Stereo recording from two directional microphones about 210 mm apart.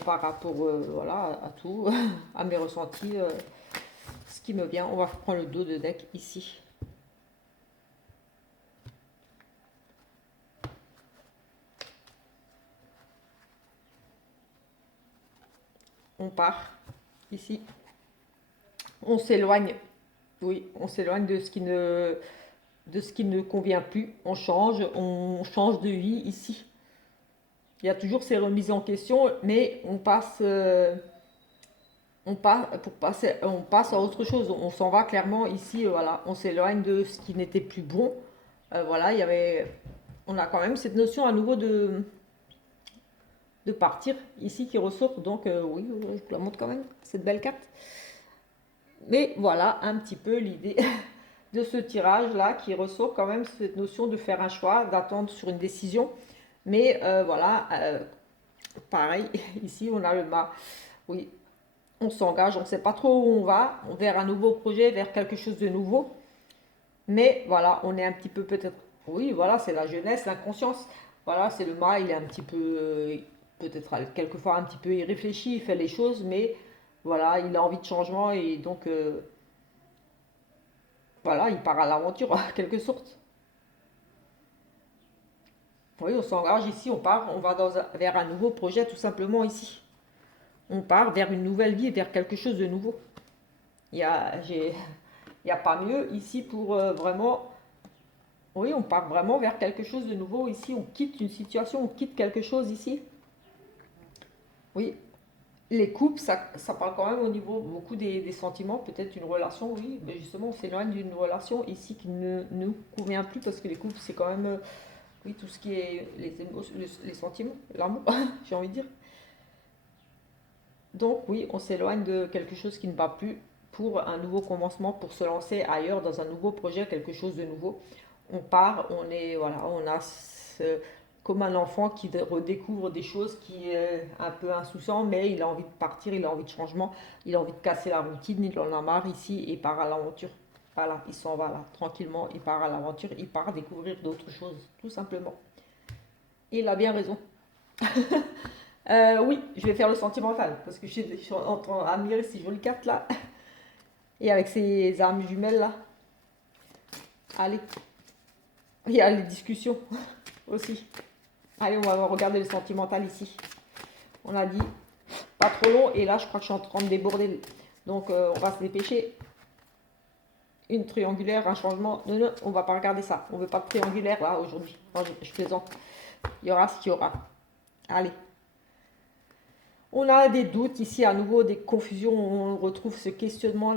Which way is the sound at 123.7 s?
30° left (ahead or behind).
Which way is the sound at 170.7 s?
35° left (ahead or behind).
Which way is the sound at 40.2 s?
45° left (ahead or behind).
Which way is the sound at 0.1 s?
35° left (ahead or behind).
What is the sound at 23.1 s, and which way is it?
Speech, 40° left (ahead or behind).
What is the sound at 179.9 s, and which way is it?
Speech, 35° left (ahead or behind).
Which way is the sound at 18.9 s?
35° left (ahead or behind).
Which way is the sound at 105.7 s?
40° left (ahead or behind).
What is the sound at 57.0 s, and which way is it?
Speech, 35° left (ahead or behind).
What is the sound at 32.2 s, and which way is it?
A woman's voice, 40° left (ahead or behind).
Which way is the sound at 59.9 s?
30° left (ahead or behind).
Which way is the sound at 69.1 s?
35° left (ahead or behind).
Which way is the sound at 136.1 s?
35° left (ahead or behind).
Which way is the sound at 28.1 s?
40° left (ahead or behind).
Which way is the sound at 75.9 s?
35° left (ahead or behind).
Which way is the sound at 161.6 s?
30° left (ahead or behind).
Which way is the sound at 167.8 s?
35° left (ahead or behind).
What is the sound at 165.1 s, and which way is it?
Chopping, 30° left (ahead or behind).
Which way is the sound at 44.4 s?
35° left (ahead or behind).